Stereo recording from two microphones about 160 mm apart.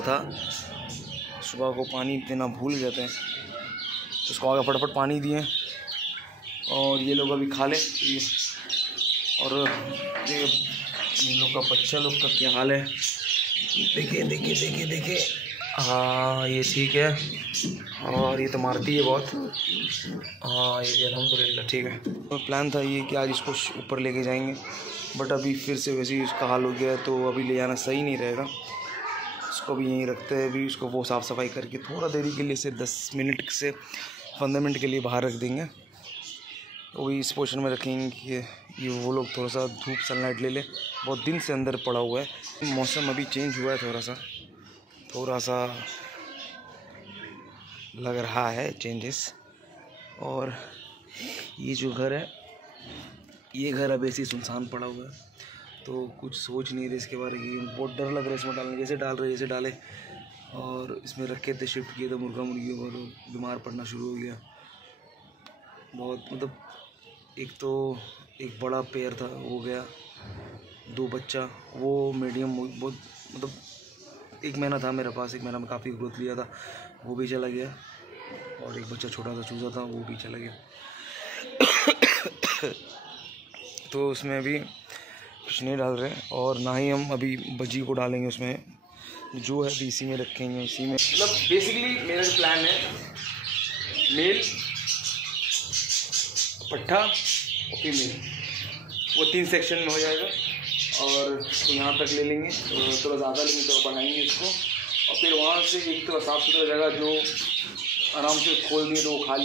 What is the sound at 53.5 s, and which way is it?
Speech, 20° right (ahead or behind).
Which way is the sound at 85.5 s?
15° left (ahead or behind).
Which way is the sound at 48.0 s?
Centre (ahead or behind).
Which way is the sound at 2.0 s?
Centre (ahead or behind).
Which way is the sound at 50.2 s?
15° left (ahead or behind).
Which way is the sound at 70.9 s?
15° right (ahead or behind).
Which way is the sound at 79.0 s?
15° right (ahead or behind).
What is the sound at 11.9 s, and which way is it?
Speech, 30° right (ahead or behind).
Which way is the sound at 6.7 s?
5° right (ahead or behind).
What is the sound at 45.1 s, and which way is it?
Speech, 10° right (ahead or behind).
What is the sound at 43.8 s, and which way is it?
Speech, 25° right (ahead or behind).